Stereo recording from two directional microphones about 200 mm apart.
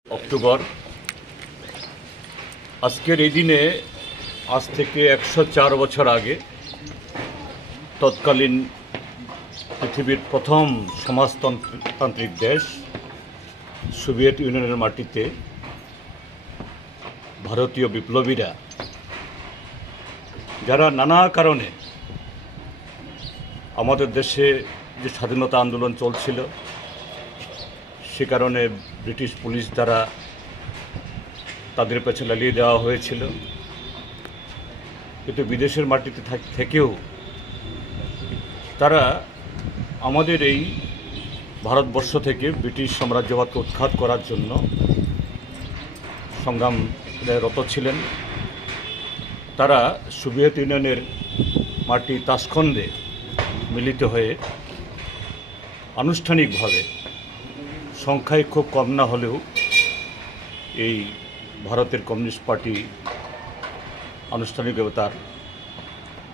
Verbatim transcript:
October আজকের এই দিনে আজ থেকে একশো চার বছর আগে তৎকালীন পৃথিবীর প্রথম সমাজতান্ত্রিক দেশ সোভিয়েত ইউনিয়নের মাটিতে ভারতীয় বিপ্লবীরা যারা নানা কারণে আমাদের দেশে যে স্বাধীনতা আন্দোলন চলছিল সে কারণে ব্রিটিশ পুলিশ দ্বারা তাদের পেছনে লেলিয়ে দেওয়া হয়েছিল, কিন্তু বিদেশের মাটিতে থেকেও তারা আমাদের এই ভারতবর্ষ থেকে ব্রিটিশ সাম্রাজ্যবাদকে উৎখাত করার জন্য সংগ্রামে রত ছিলেন। তারা সোভিয়েত ইউনিয়নের মাটি তাশখন্দে মিলিত হয়ে আনুষ্ঠানিকভাবে সংখ্যায় খুব কম না হলেও এই ভারতের কমিউনিস্ট পার্টি আনুষ্ঠানিকভাবে তার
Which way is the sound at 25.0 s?
35° left (ahead or behind).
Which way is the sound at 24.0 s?
10° left (ahead or behind).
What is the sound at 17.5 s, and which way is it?
A man's voice, 35° left (ahead or behind).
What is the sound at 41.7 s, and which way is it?
A man's voice, 35° left (ahead or behind).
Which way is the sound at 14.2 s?
30° left (ahead or behind).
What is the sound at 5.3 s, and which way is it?
Speech, 15° left (ahead or behind).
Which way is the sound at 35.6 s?
15° left (ahead or behind).